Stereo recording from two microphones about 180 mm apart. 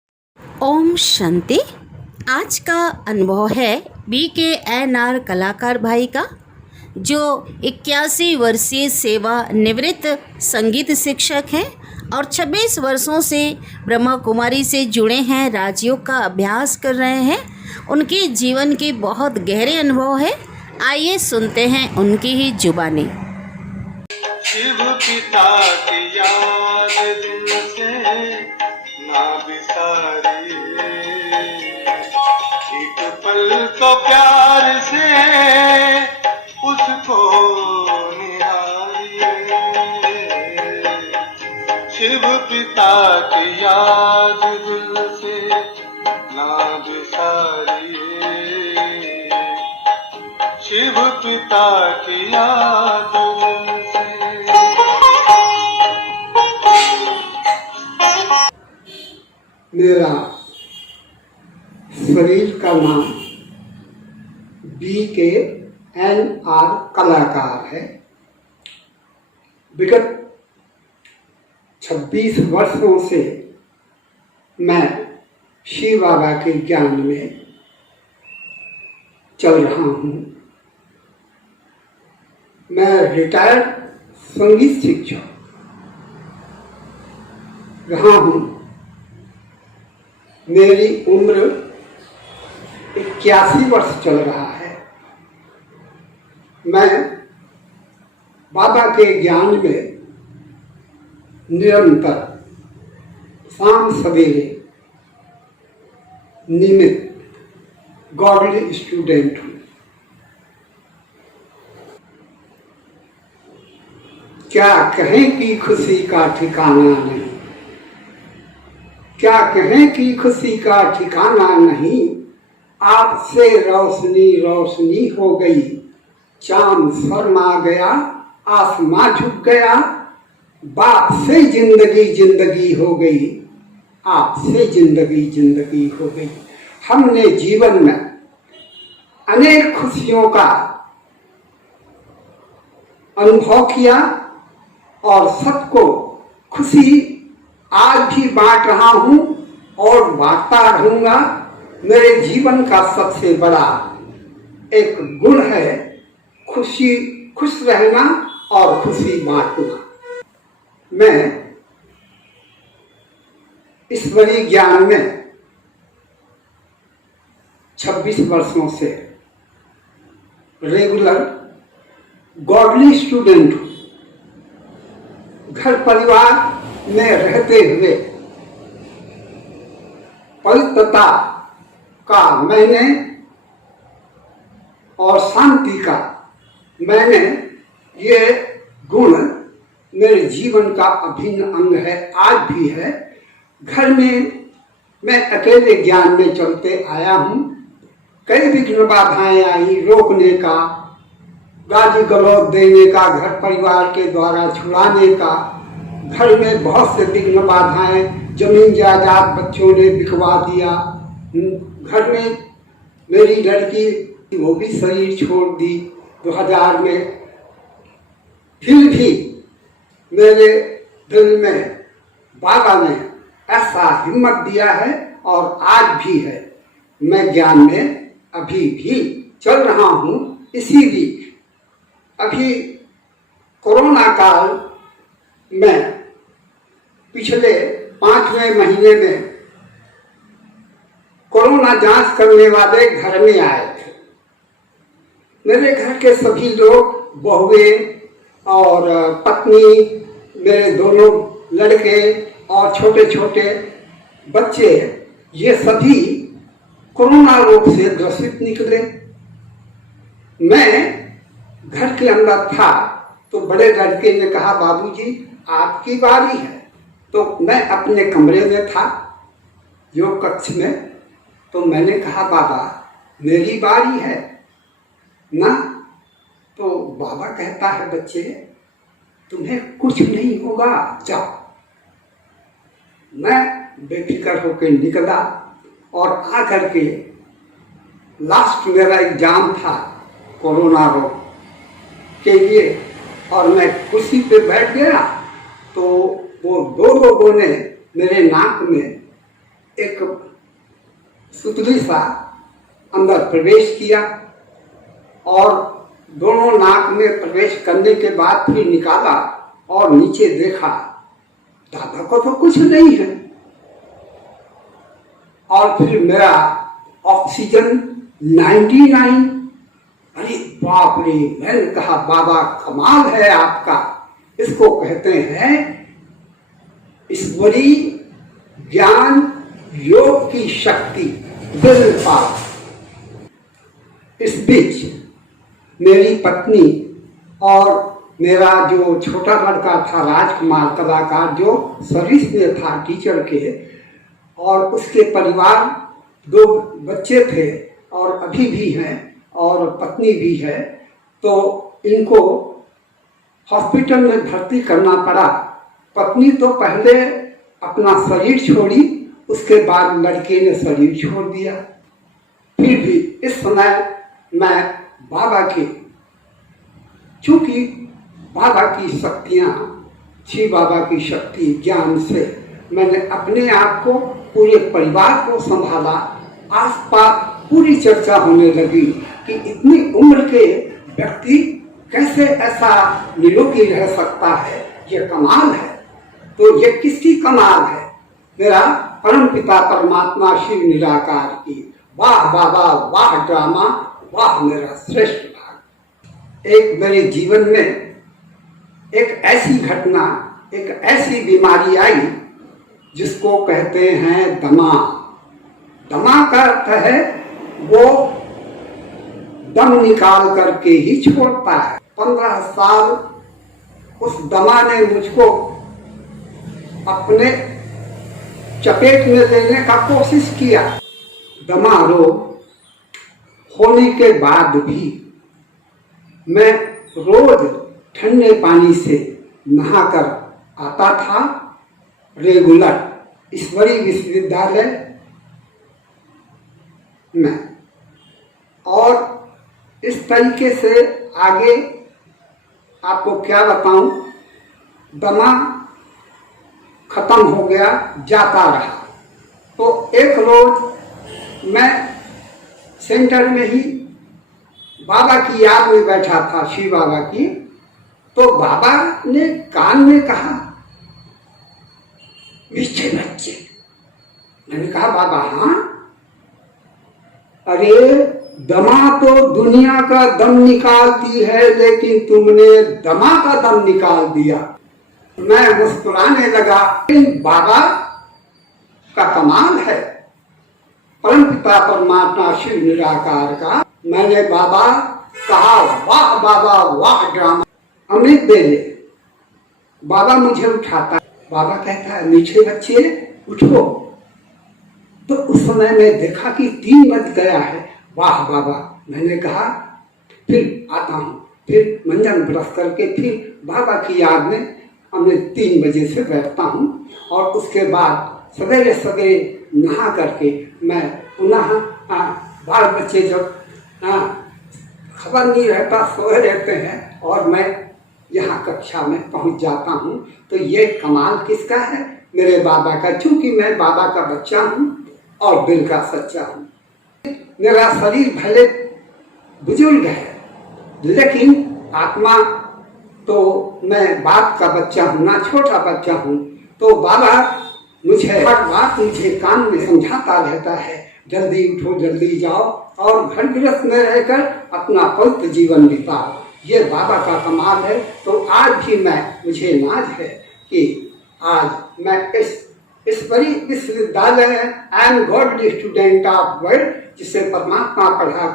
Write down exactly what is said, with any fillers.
ओम शांति। आज का अनुभव है बी के एन आर कलाकार भाई का, जो इक्यासी वर्षीय सेवा निवृत्त संगीत शिक्षक हैं और छब्बीस वर्षों से ब्रह्मा कुमारी से जुड़े हैं, राजयोग का अभ्यास कर रहे हैं। उनके जीवन के बहुत गहरे अनुभव है। आइए सुनते हैं उनकी ही जुबानी। शिव पिता की याद दिल से ना बिसारी, एक पल तो प्यार से उसको निहारिए। शिव पिता की याद दिल से ना बिसारिए, शिव पिता की याद दिल से। मेरा शरीर का नाम बी के एन आर कलाकार है। विगत छब्बीस वर्षों से मैं शिव बाबा के ज्ञान में चल रहा हूँ। मैं रिटायर्ड संगीत शिक्षक रहा हूँ। मेरी उम्र इक्यासी वर्ष चल रहा है। मैं बाबा के ज्ञान में निरंतर शाम सवेरे नियमित गॉडली स्टूडेंट हूँ। क्या कहें कि खुशी का ठिकाना नहीं, क्या कहें कि खुशी का ठिकाना नहीं। आपसे रोशनी रोशनी हो गई, चांद शर्मा गया, आसमां झुक गया। बाप से जिंदगी जिंदगी हो गई, आपसे जिंदगी जिंदगी हो गई। हमने जीवन में अनेक खुशियों का अनुभव किया और सबको खुशी आज भी बांट रहा हूँ और बांटता रहूँगा। मेरे जीवन का सबसे बड़ा एक गुण है खुशी, खुश रहना और खुशी बांटना। मैं ईश्वरीय ज्ञान में छब्बीस वर्षों से रेगुलर गॉडली स्टूडेंट हूँ। घर परिवार में रहते हुए पवित्रता का मैंने और शांति का मैंने ये गुण मेरे जीवन का अभिन्न अंग है, आज भी है। घर में मैं अकेले ज्ञान में चलते आया हूँ। कई विघ्न बाधाएं आई, रोकने का, गाली गलौज देने का, घर परिवार के द्वारा छुड़ाने का। घर में बहुत से विघ्न बाधाएं, जमीन जायदाद बच्चों ने बिकवा दिया। घर में मेरी लड़की वो भी शरीर छोड़ दी दो हज़ार में। फिर भी मेरे दिल में बाबा ने ऐसा हिम्मत दिया है और आज भी है। मैं ज्ञान में अभी भी चल रहा हूँ। इसीलिए अभी कोरोना काल में पिछले पांचवें महीने में कोरोना जांच करने वाले घर में आए थे। मेरे घर के सभी लोग, बहुएं और पत्नी, मेरे दोनों लड़के और छोटे छोटे बच्चे, ये सभी कोरोना रोग से ग्रसित निकले। मैं घर के अंदर था तो बड़े लड़के ने कहा, बाबूजी आपकी बारी है। तो मैं अपने कमरे में था, योग कक्ष में। तो मैंने कहा, बाबा मेरी बारी है ना। तो बाबा कहता है, बच्चे तुम्हें कुछ नहीं होगा, जाओ मैं बेफिक्र होकर निकला और आकर के लास्ट मेरा एग्जाम था कोरोना रोग के लिए, और मैं कुर्सी पे बैठ गया तो वो दो लोगों ने मेरे नाक में एक सुतली सा अंदर प्रवेश किया और दोनों नाक में प्रवेश करने के बाद फिर निकाला और नीचे देखा, दादा को तो कुछ नहीं है। और फिर मेरा ऑक्सीजन निन्यानवे, अरे बाप रे, मैंने कहा बाबा कमाल है आपका, इसको कहते हैं ईश्वरी ज्ञान योग की शक्ति दिल पास। इस बीच मेरी पत्नी और मेरा जो छोटा लड़का था राजकुमार कलाकार, जो सर्विस में था टीचर के, और उसके परिवार दो बच्चे थे और अभी भी हैं और पत्नी भी है, तो इनको हॉस्पिटल में भर्ती करना पड़ा। पत्नी तो पहले अपना शरीर छोड़ी, उसके बाद लड़के ने शरीर छोड़ दिया। फिर भी इस समय मैं बाबा के, चूंकि बाबा की शक्तियाँ थी, बाबा की शक्ति ज्ञान से मैंने अपने आप को, पूरे परिवार को संभाला। आसपास पूरी चर्चा होने लगी कि इतनी उम्र के व्यक्ति कैसे ऐसा निरोगी रह सकता है, ये कमाल है। तो ये किसकी कमाल है? मेरा परम पिता परमात्मा शिव निराकार की। वाह बाबा, वाह ड्रामा, वाह मेरा श्रेष्ठ भाग। एक मेरे जीवन में एक ऐसी घटना, एक ऐसी बीमारी आई जिसको कहते हैं दमा। दमा का अर्थ है वो दम निकाल करके ही छोड़ता है। पंद्रह साल उस दमा ने मुझको अपने चपेट में लेने का कोशिश किया। दमा रोग होने के बाद भी मैं रोज ठंडे पानी से नहाकर आता था रेगुलर ईश्वरी विश्वविद्यालय में, और इस तरीके से आगे आपको क्या बताऊं, दमा खत्म हो गया, जाता रहा। तो एक रोज मैं सेंटर में ही बाबा की याद में बैठा था, शिव बाबा की, तो बाबा ने कान में कहा, मीठे बच्चे। मैंने कहा बाबा हाँ? अरे दमा तो दुनिया का दम निकालती है, लेकिन तुमने दमा का दम निकाल दिया। मैं मुस्कुराने लगा। बाबा का कमाल है, परम पिता परमात्मा शिव निराकार का। मैंने बाबा कहा, वाह बाबा, वाह ड्रामा। अमृत दे ले। बाबा मुझे उठाता, बाबा कहता है मीठे बच्चे उठो। तो उस समय मैं देखा कि तीन बज गया है। वाह बाबा, मैंने कहा फिर आता हूँ। फिर मंजन ब्रश करके फिर बाबा की याद में हमने तीन बजे से बैठता हूँ, और उसके बाद सवेरे सवेरे नहा करके मैं पुनः बाल बच्चे जब खबर नहीं रहता सोए रहते हैं, और मैं यहाँ कक्षा में पहुँच जाता हूँ। तो ये कमाल किसका है? मेरे बाबा का, क्योंकि मैं बाबा का बच्चा हूँ और दिल का सच्चा हूँ। मेरा शरीर भले बुजुर्ग है, लेकिन आत्मा तो मैं बाप का बच्चा हूँ ना, छोटा बच्चा हूँ। तो बाबा मुझे हर बात मुझे कान में समझाता रहता है, जल्दी उठो, जल्दी जाओ और घर गृहस्थ में रहकर अपना पवित्र जीवन बिताओ। ये बाबा का कमाल है। तो आज भी मैं, मुझे नाज है कि आज मैं इस ईश्वरी विश्वविद्यालय I am godly student of world, जिसे परमात्मा पढ़ा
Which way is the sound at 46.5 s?
35° left (ahead or behind).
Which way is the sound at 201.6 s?
35° left (ahead or behind).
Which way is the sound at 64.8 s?
35° left (ahead or behind).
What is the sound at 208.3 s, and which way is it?
Speech, 35° left (ahead or behind).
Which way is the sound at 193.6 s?
35° left (ahead or behind).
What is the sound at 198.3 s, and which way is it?
Speech, 35° left (ahead or behind).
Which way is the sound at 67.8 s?
35° left (ahead or behind).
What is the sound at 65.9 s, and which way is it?
A woman's voice, 40° left (ahead or behind).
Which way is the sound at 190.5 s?
35° left (ahead or behind).